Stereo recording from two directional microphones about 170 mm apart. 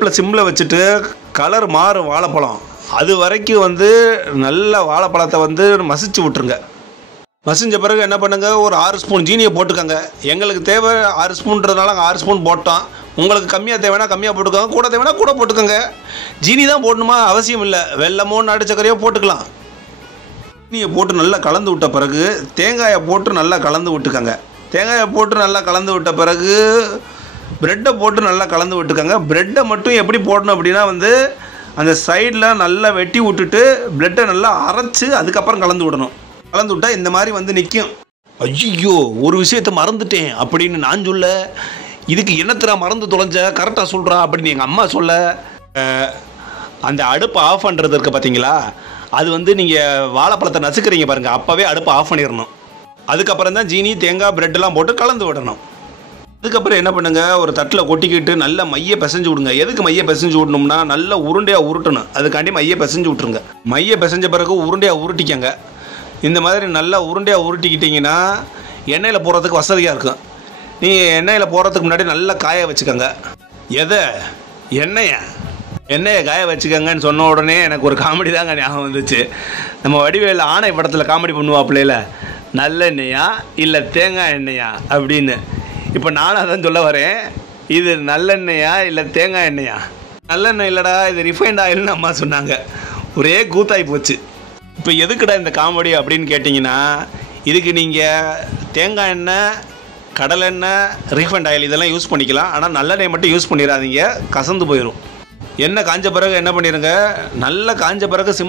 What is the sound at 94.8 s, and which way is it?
A man's voice, 35° right (ahead or behind).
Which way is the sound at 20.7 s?
20° right (ahead or behind).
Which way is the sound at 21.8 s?
15° right (ahead or behind).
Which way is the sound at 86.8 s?
20° right (ahead or behind).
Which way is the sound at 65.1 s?
20° right (ahead or behind).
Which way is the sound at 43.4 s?
30° right (ahead or behind).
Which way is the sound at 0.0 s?
20° right (ahead or behind).